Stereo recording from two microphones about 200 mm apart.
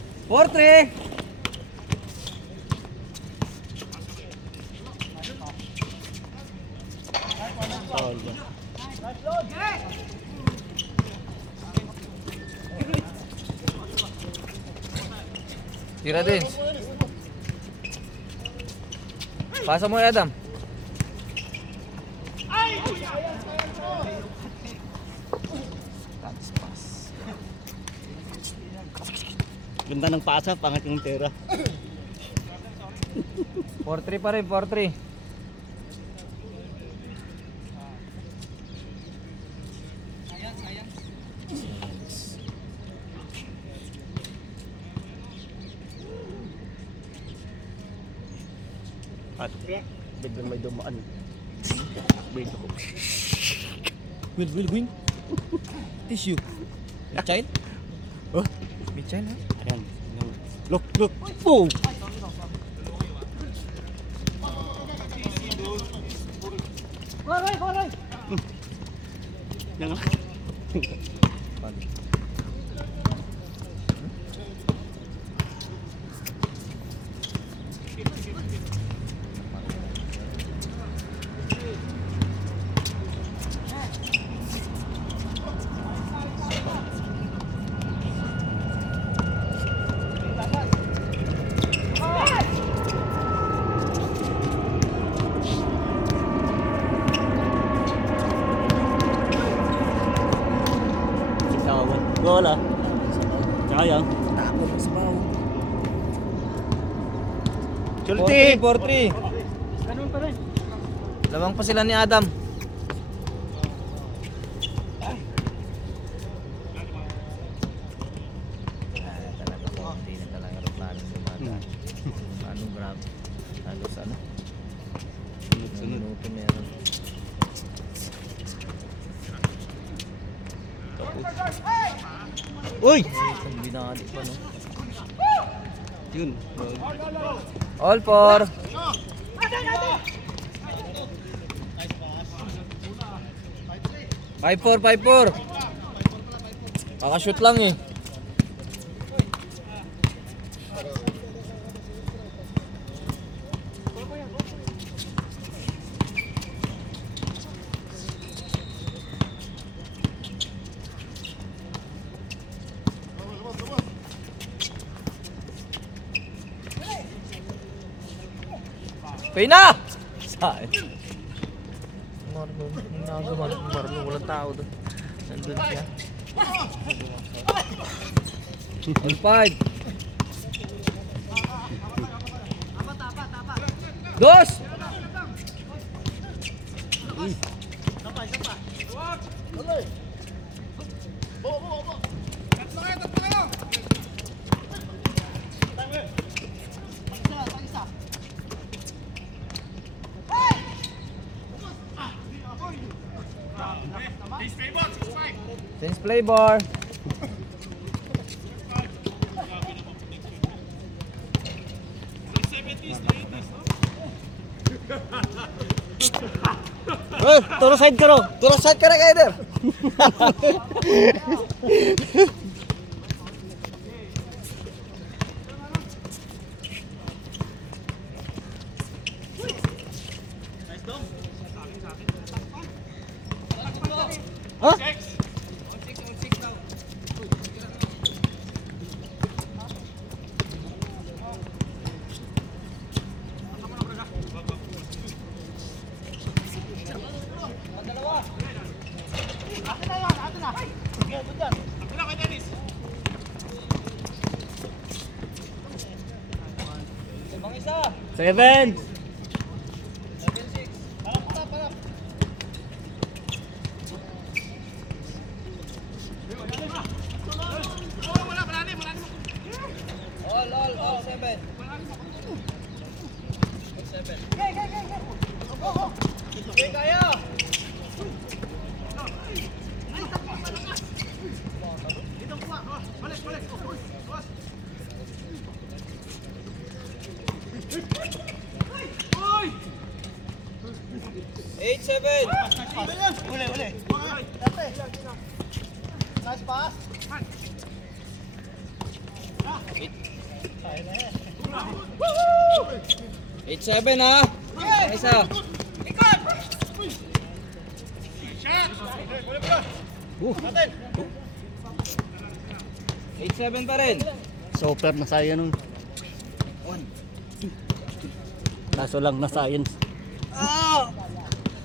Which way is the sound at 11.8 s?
25° right (ahead or behind).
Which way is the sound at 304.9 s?
50° left (ahead or behind).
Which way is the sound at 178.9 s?
35° right (ahead or behind).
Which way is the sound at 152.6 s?
35° right (ahead or behind).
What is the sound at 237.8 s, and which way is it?
Basketball bounce, 25° right (ahead or behind).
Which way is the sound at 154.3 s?
25° right (ahead or behind).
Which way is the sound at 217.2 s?
30° right (ahead or behind).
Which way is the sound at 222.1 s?
25° right (ahead or behind).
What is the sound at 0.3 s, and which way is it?
A man's voice, 50° right (ahead or behind).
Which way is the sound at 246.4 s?
60° right (ahead or behind).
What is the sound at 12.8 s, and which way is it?
Clip-clop, 60° right (ahead or behind).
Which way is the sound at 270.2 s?
45° left (ahead or behind).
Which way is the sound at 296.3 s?
20° left (ahead or behind).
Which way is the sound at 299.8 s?
20° right (ahead or behind).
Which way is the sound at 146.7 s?
35° right (ahead or behind).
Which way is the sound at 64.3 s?
55° left (ahead or behind).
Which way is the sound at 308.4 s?
55° right (ahead or behind).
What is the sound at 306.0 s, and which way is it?
Clip-clop, 55° right (ahead or behind).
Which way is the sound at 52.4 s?
10° right (ahead or behind).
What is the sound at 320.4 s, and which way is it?
Speech, 5° left (ahead or behind).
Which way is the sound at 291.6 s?
35° left (ahead or behind).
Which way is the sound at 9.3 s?
Centre (ahead or behind).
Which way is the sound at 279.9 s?
10° right (ahead or behind).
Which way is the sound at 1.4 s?
5° right (ahead or behind).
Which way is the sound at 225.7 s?
Centre (ahead or behind).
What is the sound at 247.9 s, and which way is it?
Run, 40° left (ahead or behind).